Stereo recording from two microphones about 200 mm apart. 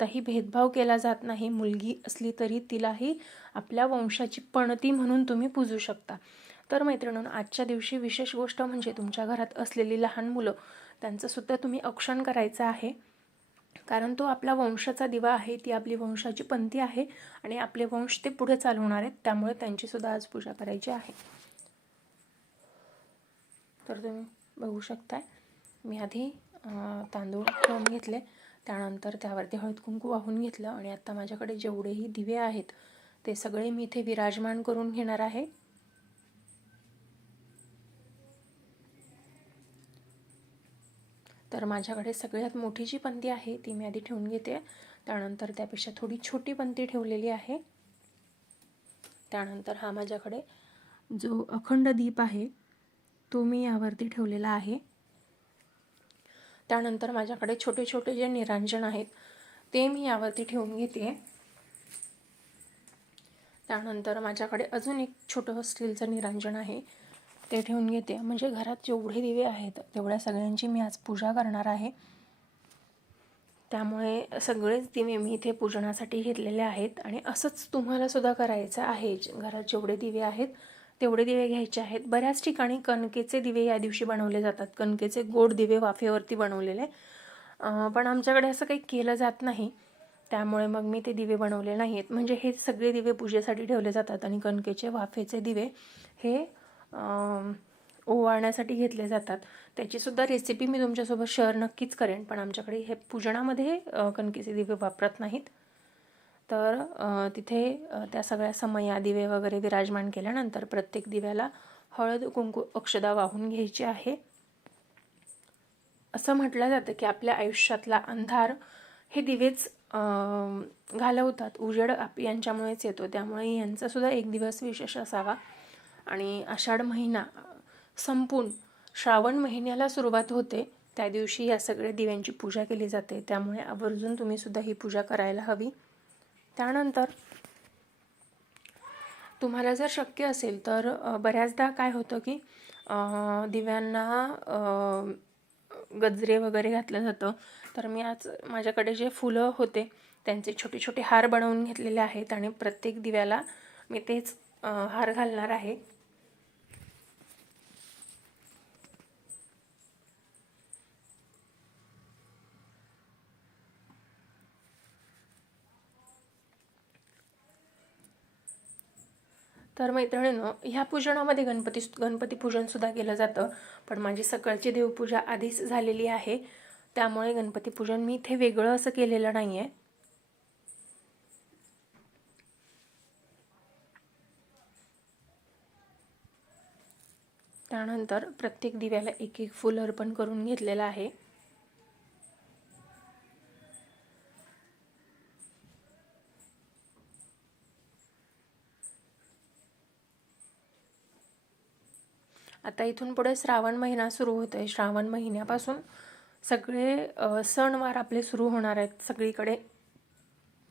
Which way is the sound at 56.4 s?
25° left (ahead or behind).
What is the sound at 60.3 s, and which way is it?
Speech, 5° right (ahead or behind).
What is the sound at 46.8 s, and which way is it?
A woman's voice, 20° left (ahead or behind).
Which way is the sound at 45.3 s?
20° left (ahead or behind).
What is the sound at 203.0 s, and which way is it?
A woman's voice, centre (ahead or behind).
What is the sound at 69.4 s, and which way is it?
A woman's voice, 30° left (ahead or behind).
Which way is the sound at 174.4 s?
5° right (ahead or behind).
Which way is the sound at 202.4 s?
5° left (ahead or behind).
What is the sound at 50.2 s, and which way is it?
A woman's voice, 25° left (ahead or behind).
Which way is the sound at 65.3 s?
Centre (ahead or behind).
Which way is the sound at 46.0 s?
10° left (ahead or behind).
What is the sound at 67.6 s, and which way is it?
Speech, centre (ahead or behind).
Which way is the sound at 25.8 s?
5° right (ahead or behind).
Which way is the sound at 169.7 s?
5° right (ahead or behind).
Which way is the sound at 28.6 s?
15° left (ahead or behind).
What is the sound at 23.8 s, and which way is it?
Speech, 10° right (ahead or behind).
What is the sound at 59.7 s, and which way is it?
A woman's voice, 20° left (ahead or behind).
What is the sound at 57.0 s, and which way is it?
A woman's voice, 25° left (ahead or behind).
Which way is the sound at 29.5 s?
Centre (ahead or behind).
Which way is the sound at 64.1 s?
20° left (ahead or behind).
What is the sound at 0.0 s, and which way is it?
A woman's voice, 5° right (ahead or behind).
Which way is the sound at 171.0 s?
10° left (ahead or behind).